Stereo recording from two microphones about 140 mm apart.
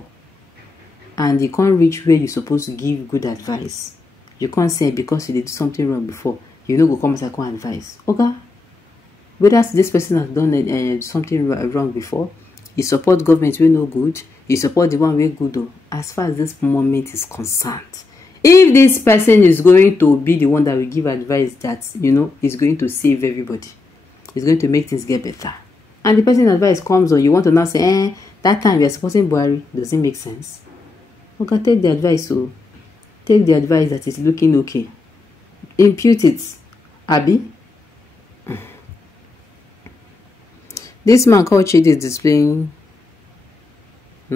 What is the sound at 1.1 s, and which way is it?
Speech, 25° left (ahead or behind).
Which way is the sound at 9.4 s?
20° left (ahead or behind).